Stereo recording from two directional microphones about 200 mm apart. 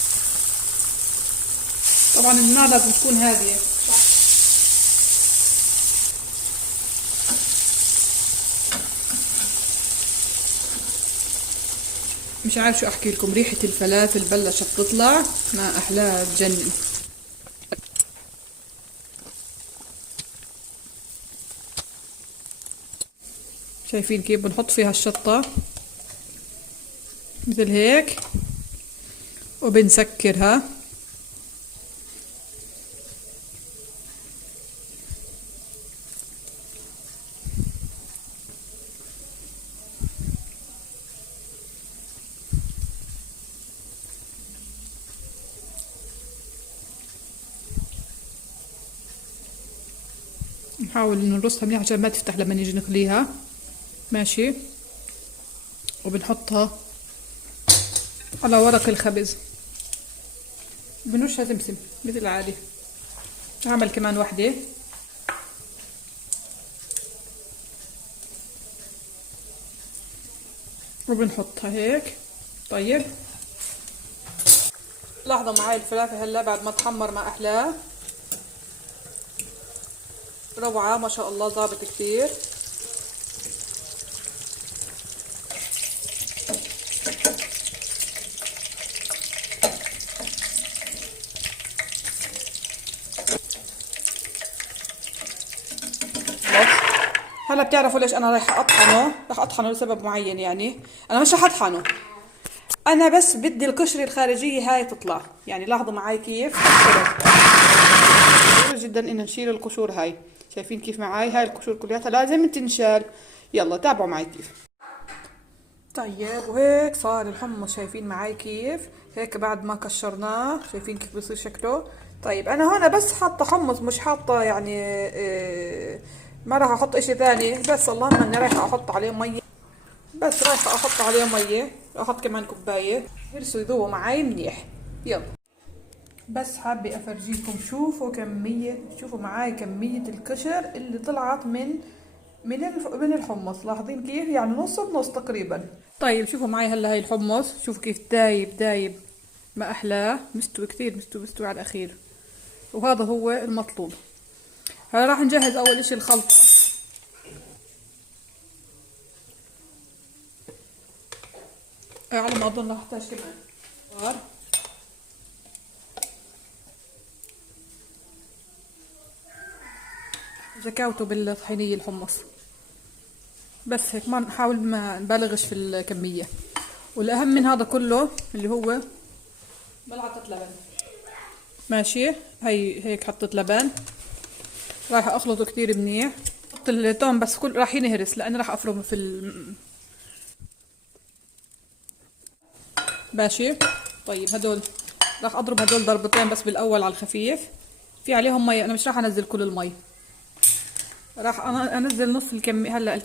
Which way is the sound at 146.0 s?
15° left (ahead or behind).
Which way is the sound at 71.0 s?
55° left (ahead or behind).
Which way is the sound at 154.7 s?
10° left (ahead or behind).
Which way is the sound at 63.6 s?
55° left (ahead or behind).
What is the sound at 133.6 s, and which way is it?
Speech, 15° right (ahead or behind).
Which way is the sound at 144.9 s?
20° right (ahead or behind).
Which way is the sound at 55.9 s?
55° left (ahead or behind).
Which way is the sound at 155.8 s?
15° left (ahead or behind).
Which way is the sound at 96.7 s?
Centre (ahead or behind).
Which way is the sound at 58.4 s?
60° left (ahead or behind).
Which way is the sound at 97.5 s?
15° right (ahead or behind).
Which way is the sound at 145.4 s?
5° right (ahead or behind).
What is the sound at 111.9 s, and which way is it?
Speech, 15° right (ahead or behind).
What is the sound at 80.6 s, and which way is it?
Stir, 25° right (ahead or behind).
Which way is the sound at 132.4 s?
35° right (ahead or behind).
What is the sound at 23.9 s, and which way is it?
Speech, 45° left (ahead or behind).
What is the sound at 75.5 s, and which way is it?
Stir, 25° right (ahead or behind).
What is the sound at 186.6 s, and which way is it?
A woman's voice, centre (ahead or behind).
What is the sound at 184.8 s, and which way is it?
Speech, 25° left (ahead or behind).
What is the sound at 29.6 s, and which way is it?
Speech, 50° left (ahead or behind).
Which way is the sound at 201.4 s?
Centre (ahead or behind).